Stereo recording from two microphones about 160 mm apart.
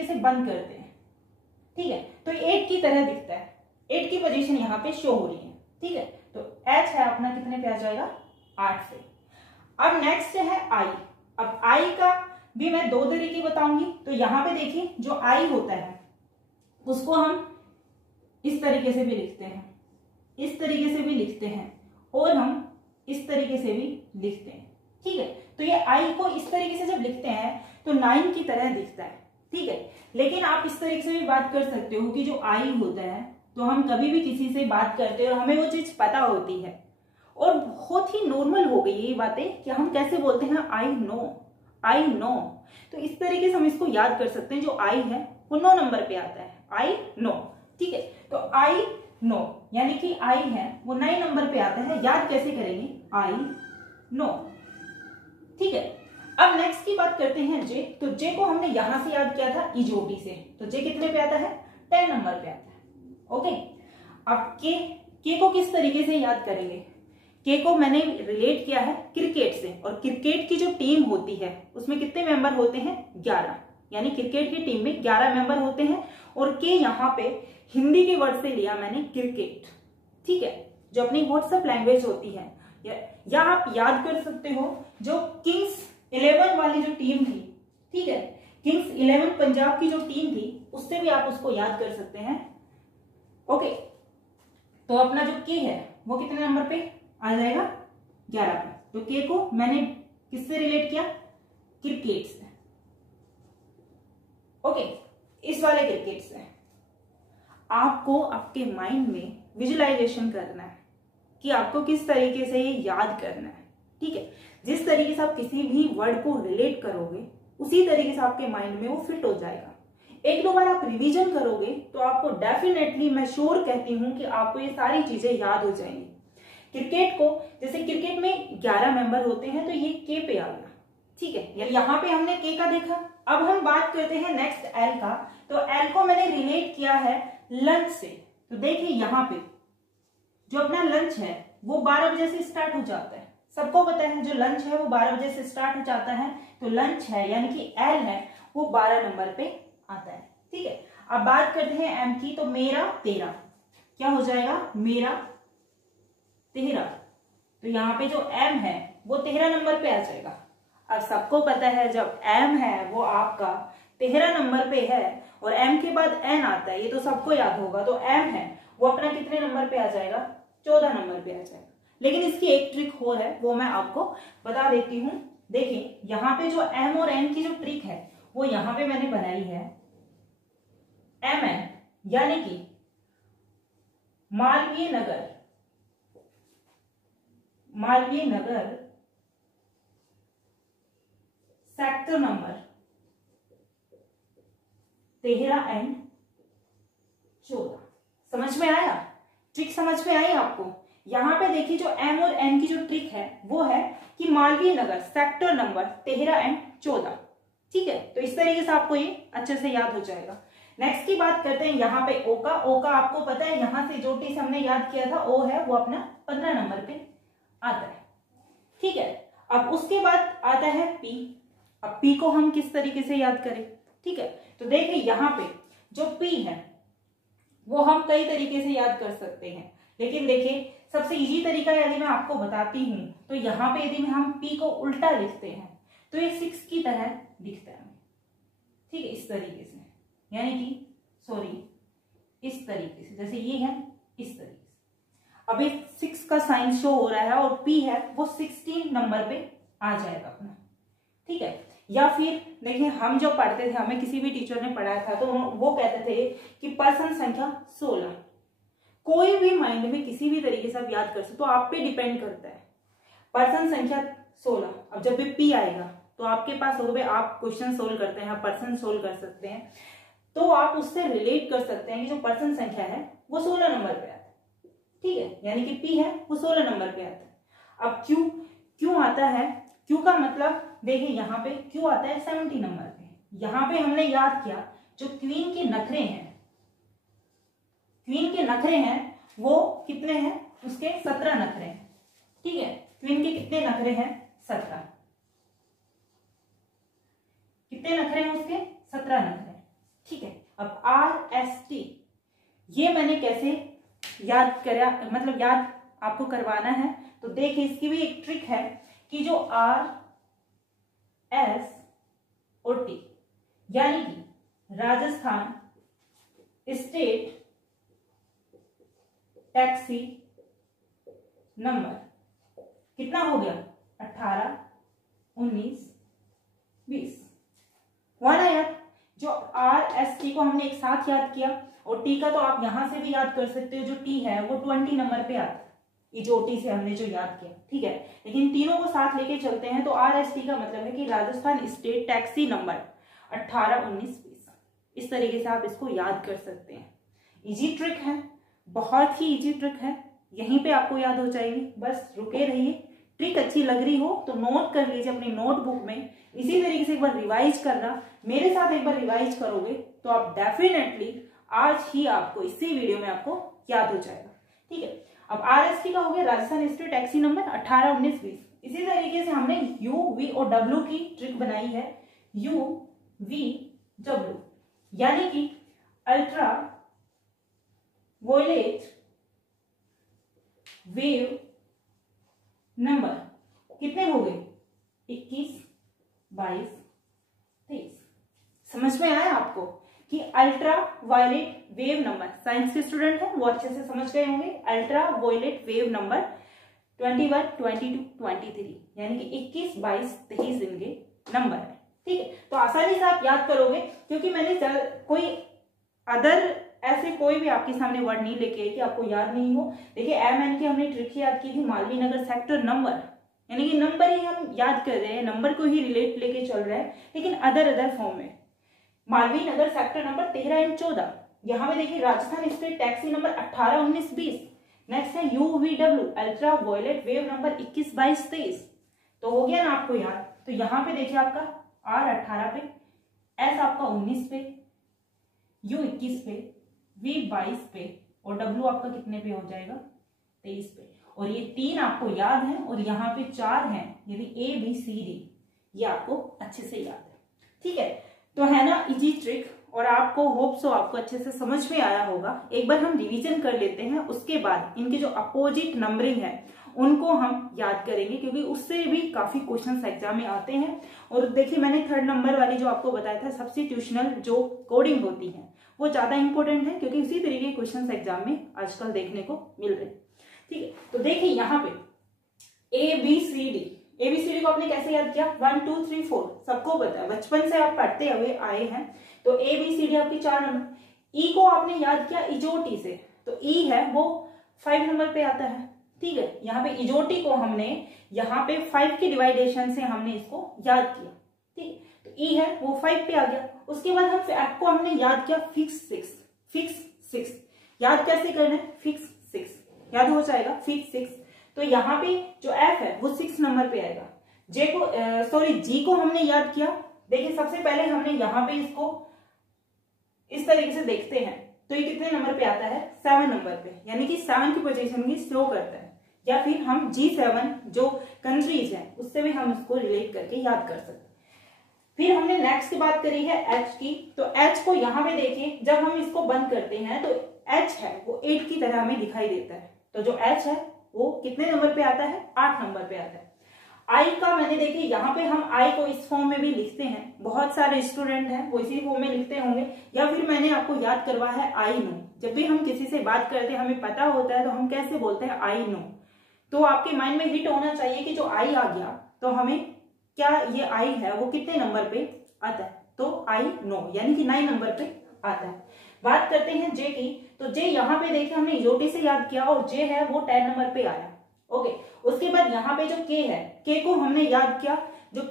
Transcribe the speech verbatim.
इसे बंद करते हैं, ठीक है, तो एट की तरह दिखता है, एट की पोजीशन यहाँ पे शो हो रही है, ठीक है। तो एच है अपना कितने पे आ जाएगा, आठ पे। अब नेक्स्ट है आई। अब आई का भी मैं दो तरीके बताऊंगी। तो यहाँ पे देखिए जो आई होता है उसको हम इस तरीके से भी लिखते हैं, इस तरीके से भी लिखते हैं और हम इस तरीके से भी लिखते हैं, ठीक है। तो ये आई को इस तरीके से जब लिखते हैं तो नाइन की तरह दिखता है, ठीक है। लेकिन आप इस तरीके से भी बात कर सकते हो कि जो आई होता है तो हम कभी भी किसी से बात करते हैं और हमें वो चीज पता होती है और बहुत ही नॉर्मल हो गई ये बातें कि हम कैसे बोलते हैं आई नो, आई नो। तो इस तरीके से हम इसको याद कर सकते हैं, जो आई है वो नो नंबर पे आता है, आई नो, ठीक है। तो आई नो यानी कि आई है वो नाइन नंबर पे आता है। याद कैसे करेंगे, आई नो, ठीक है। अब नेक्स्ट की बात करते हैं जे। तो जे को हमने यहां से याद किया था इजोटी से, तो जे कितने पे आता है, टेन नंबर पे आता है, ओके। अब के के को किस तरीके से याद करेंगे, के को मैंने रिलेट किया है क्रिकेट से, और क्रिकेट की जो टीम होती है उसमें कितने मेंबर होते हैं, ग्यारह, यानी क्रिकेट की टीम में ग्यारह मेंबर होते हैं। और के यहाँ पे हिंदी के वर्ड से लिया मैंने क्रिकेट, ठीक है, जो अपनी व्हाट्सएप लैंग्वेज होती है। या, या आप याद कर सकते हो जो किंग्स इलेवन वाली जो टीम थी, ठीक है, किंग्स इलेवन पंजाब की जो टीम थी उससे भी आप उसको याद कर सकते हैं, ओके। तो अपना जो के है वो कितने नंबर पे आ जाएगा, ग्यारह पे। तो के को मैंने किससे रिलेट किया, क्रिकेट से, ओके, इस वाले क्रिकेट से। आपको आपके माइंड में विजुअलाइजेशन करना है कि आपको किस तरीके से ये याद करना है, ठीक है। जिस तरीके से आप किसी भी वर्ड को रिलेट करोगे उसी तरीके से आपके माइंड में वो फिट हो जाएगा। एक दो बार आप रिवीजन करोगे तो आपको डेफिनेटली, मैं श्योर कहती हूं कि आपको ये सारी चीजें याद हो जाएंगी। क्रिकेट को, जैसे क्रिकेट में ग्यारह मेंबर होते हैं तो ये के पे आ गया, ठीक है। यहाँ पे हमने के का देखा। अब हम बात करते हैं नेक्स्ट एल का। तो एल को मैंने रिलेट किया है लंच से। तो देखिए यहाँ पे जो अपना लंच है वो बारह बजे से स्टार्ट हो जाता है, सबको पता है जो लंच है वो बारह बजे से स्टार्ट हो जाता है। तो लंच है यानी कि एल है वो बारह नंबर पे आता है, ठीक है। अब बात करते हैं एम की। तो मेरा तेरा क्या हो जाएगा, मेरा तेरह। तो यहाँ पे जो एम है वो तेरह नंबर पे आ जाएगा। अब सबको पता है जब एम है वो आपका तेरह नंबर पे है और एम के बाद एन आता है, ये तो सबको याद होगा। तो एम है वो अपना कितने नंबर पे आ जाएगा, चौदह नंबर पे आ जाएगा। लेकिन इसकी एक ट्रिक और है, वो मैं आपको बता देती हूँ। देखिए यहाँ पे जो एम और एन की जो ट्रिक है वो यहाँ पे मैंने बनाई है। एम एन यानी कि मालवीय नगर, मालवीय नगर सेक्टर नंबर तेरह एंड चौदह। समझ में आया, ट्रिक समझ में आई आपको। यहाँ पे देखिए जो एम और एन की जो ट्रिक है वो है कि मालवीय नगर सेक्टर नंबर तेरह एंड चौदह, ठीक है। तो इस तरीके से आपको ये अच्छे से याद हो जाएगा। नेक्स्ट की बात करते हैं यहाँ पे ओ का। ओ का आपको पता है यहाँ से जो टी से हमने याद किया था, ओ है वो अपना पंद्रह नंबर पे आता है, ठीक है। अब उसके बाद आता है पी। अब पी को हम किस तरीके से याद करें, ठीक है। तो देखिए यहाँ पे जो पी है वो हम कई तरीके से याद कर सकते हैं, लेकिन देखिए सबसे इजी तरीका यदि मैं आपको बताती हूँ तो यहाँ पे यदि हम पी को उल्टा लिखते हैं तो ये सिक्स की तरह दिखता है, ठीक है, इस तरीके से, यानी कि सॉरी इस तरीके से, जैसे ये है इस तरीके से। अभी सिक्स का साइन शो हो रहा है और पी है वो सिक्सटीन नंबर पे आ जाएगा अपना, ठीक है। या फिर देखिए हम जो पढ़ते थे, हमें किसी भी टीचर ने पढ़ाया था तो वो कहते थे कि पर्सन संख्या सोलह। कोई भी माइंड में किसी भी तरीके से आप याद कर सकते, तो आप पे डिपेंड करता है। पर्सन संख्या सोलह, अब जब भी पी आएगा तो आपके पास हो गए, आप क्वेश्चन सोल्व करते हैं, पर्सन सोल्व कर सकते हैं, तो आप उससे रिलेट कर सकते हैं कि जो पर्सन संख्या है वो सोलह नंबर पे आता है, ठीक है, यानी कि पी है वो सोलह नंबर पे आता है। अब क्यू, क्यू आता है, क्यू का मतलब देखिए यहाँ पे क्यू आता है सेवेंटी नंबर पे। यहाँ पे हमने याद किया जो क्वीन के नखरे हैं, क्वीन के नखरे हैं वो कितने हैं, उसके सत्रह नखरे हैं, ठीक है। क्वीन के कितने नखरे हैं, सत्रह, कितने नखरे हैं उसके? सत्रह नखरे। ठीक है, अब आर एस टी ये मैंने कैसे याद करा, मतलब याद आपको करवाना है। तो देखिए इसकी भी एक ट्रिक है कि जो आर एस और टी यानी कि राजस्थान स्टेट टैक्सी नंबर कितना हो गया? अठारह, उन्नीस, बीस हुआ ना याद। जो आर एस टी को हमने एक साथ याद किया और टी का तो आप यहां से भी याद कर सकते हो। जो टी है वो ट्वेंटी नंबर पे आता है, ये जो टी से हमने जो याद किया। ठीक है, लेकिन तीनों को साथ लेके चलते हैं तो आर एस टी का मतलब है कि राजस्थान स्टेट टैक्सी नंबर अठारह, उन्नीस, बीस। इस तरीके से आप इसको याद कर सकते हैं। इजी ट्रिक है, बहुत ही इजी ट्रिक है, यहीं पे आपको याद हो जाएगी। बस रुके रहिए। ट्रिक अच्छी लग रही हो तो नोट कर लीजिए अपनी नोटबुक में। इसी तरीके से एक बार रिवाइज करना, मेरे साथ एक बार रिवाइज करोगे तो आप डेफिनेटली आज ही आपको इसी वीडियो में आपको याद हो जाएगा। ठीक है, अब आरएसटी का हो गया राजस्थान स्टेट टैक्सी नंबर अठारह, उन्नीस, बीस। इसी तरीके से हमने यू, वी और डब्ल्यू की ट्रिक बनाई है। यू, वी, डब्ल्यू यानी कि अल्ट्रा वोलेट वेव नंबर कितने हो गए? इक्कीस, बाईस, तेईस। समझ में आया आपको कि ultra violet wave number, science के स्टूडेंट हैं वो अच्छे से समझ गए होंगे। अल्ट्रा वायलेट वेव नंबर इक्कीस, बाईस, तेईस यानी कि इक्कीस, बाईस, तेईस इनके नंबर है। ठीक है, तो आसानी से आप याद करोगे क्योंकि मैंने कोई अदर ऐसे कोई भी आपके सामने वर्ड नहीं लेके कि आपको याद नहीं हो। देखिए एम एन की हमने ट्रिक याद की थी, मालवीय नगर सेक्टर नंबर, यानी कि नंबर ही हम याद कर रहे हैं, नंबर को ही रिलेट लेके चल रहे हैं, लेकिन अदर अदर फॉर्म में। मालवीय नगर सेक्टर नंबर तेरह एंड चौदह, यहाँ पे देखिए राजस्थान स्टेट टैक्सी नंबर अठारह, उन्नीस, बीस। नेक्स्ट है you V W ultra violet wave number इक्कीस, बाईस, तेईस। तो हो गया ना आपको याद। तो यहाँ पे देखिए आपका आर अठारह पे, एस आपका उन्नीस पे, यू इक्कीस पे, वी बाईस पे और डब्ल्यू आपका कितने पे हो जाएगा? तेईस पे। और ये तीन आपको याद है और यहाँ पे चार हैं, यदि ए बी सी डी, ये आपको अच्छे से याद है। ठीक है, तो है ना इजी ट्रिक, और आपको होप सो आपको अच्छे से समझ में आया होगा। एक बार हम रिवीजन कर लेते हैं, उसके बाद इनके जो अपोजिट नंबरिंग है उनको हम याद करेंगे क्योंकि उससे भी काफी क्वेश्चंस एग्जाम में आते हैं। और देखिए मैंने थर्ड नंबर वाली जो आपको बताया था सब्स्टिट्यूशनल जो कोडिंग होती है वो ज्यादा इंपॉर्टेंट है क्योंकि उसी तरीके के क्वेश्चंस एग्जाम में आजकल देखने को मिल रहे हैं। ठीक है, तो देखिए यहाँ पे A B C D, A B C D को आपने कैसे याद किया? वन टू थ्री फोर सबको पता है, बचपन से आप पढ़ते हुए आए हैं। तो ए बी सी डी आपकी चार नंबर। ई को आपने याद किया इजोटी से, तो ई है वो फाइव नंबर पे आता है। ठीक है, यहाँ पे इजोटी को हमने यहाँ पे फाइव की डिवाइडेशन से हमने इसको याद किया। ठीक, तो ई है वो फाइव पे आ गया। उसके बाद हम आपको हमने याद किया फिक्स सिक्स, फिक्स सिक्स याद कैसे करना है? फिक्स सिक्स याद हो जाएगा, फिक्स सिक्स। तो यहाँ पे जो एफ है वो सिक्स नंबर पे आएगा। जे को सॉरी जी को हमने याद किया। देखिए सबसे पहले हमने यहाँ पे इसको इस तरीके से देखते हैं तो ये कितने नंबर पे आता है? सेवन नंबर पे, यानी कि सेवन की पोजीशन की स्लो करता है। या फिर हम जी सेवन जो कंट्रीज है उससे भी हम इसको रिलेट करके याद कर सकते हैं। फिर हमने नेक्स्ट की बात करी है एच की। तो एच को यहाँ पे देखिए जब हम इसको बंद करते हैं तो एच है वो एट की तरह हमें दिखाई देता है। तो जो एच है वो कितने नंबर पे आता है? आठ नंबर पे आता है। आई का मैंने देखिए यहाँ पे हम आई को इस फॉर्म में भी लिखते हैं, बहुत सारे स्टूडेंट हैं वो इसी फॉर्म में लिखते होंगे। या फिर मैंने आपको याद करवा है आई नो। जब भी हम किसी से बात करते हैं हमें पता होता है तो हम कैसे बोलते हैं? I know. तो आपके माइंड में हिट होना चाहिए कि जो आई आ गया तो हमें क्या ये आई है वो कितने नंबर पे आता है? तो आई नो यानी कि नाइन नंबर पे आता है। बात करते हैं जे की। तो जे यहाँ पे देखिए हमने इजोटी से याद किया और जे है वो टेन नंबर पे आया। ओके, उसके बाद यहाँ पे जो के है, के को हमने याद किया, जो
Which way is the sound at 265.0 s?
25° left (ahead or behind).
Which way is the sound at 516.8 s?
20° left (ahead or behind).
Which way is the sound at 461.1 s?
20° left (ahead or behind).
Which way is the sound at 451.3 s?
15° left (ahead or behind).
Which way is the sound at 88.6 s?
60° right (ahead or behind).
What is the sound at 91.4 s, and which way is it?
Speech, 30° right (ahead or behind).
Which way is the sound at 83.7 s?
Centre (ahead or behind).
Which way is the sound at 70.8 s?
5° left (ahead or behind).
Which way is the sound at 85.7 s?
40° right (ahead or behind).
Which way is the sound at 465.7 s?
5° left (ahead or behind).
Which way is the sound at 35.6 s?
10° right (ahead or behind).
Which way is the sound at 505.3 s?
20° left (ahead or behind).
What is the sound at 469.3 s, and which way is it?
A woman's voice, 10° left (ahead or behind).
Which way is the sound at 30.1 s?
15° right (ahead or behind).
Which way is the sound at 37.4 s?
5° right (ahead or behind).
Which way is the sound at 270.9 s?
25° left (ahead or behind).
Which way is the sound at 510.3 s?
10° left (ahead or behind).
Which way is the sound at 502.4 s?
10° left (ahead or behind).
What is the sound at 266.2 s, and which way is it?
Speech, 10° left (ahead or behind).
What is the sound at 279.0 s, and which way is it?
Speech, 15° left (ahead or behind).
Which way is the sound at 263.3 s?
15° left (ahead or behind).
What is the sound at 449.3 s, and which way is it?
A woman's voice, 15° right (ahead or behind).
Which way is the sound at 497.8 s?
20° left (ahead or behind).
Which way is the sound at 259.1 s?
25° left (ahead or behind).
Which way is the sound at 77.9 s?
10° left (ahead or behind).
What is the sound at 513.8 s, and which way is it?
A woman's voice, 15° left (ahead or behind).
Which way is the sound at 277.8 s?
20° left (ahead or behind).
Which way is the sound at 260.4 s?
10° left (ahead or behind).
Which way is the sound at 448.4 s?
30° right (ahead or behind).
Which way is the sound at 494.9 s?
30° left (ahead or behind).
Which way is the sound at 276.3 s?
25° left (ahead or behind).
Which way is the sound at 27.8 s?
25° right (ahead or behind).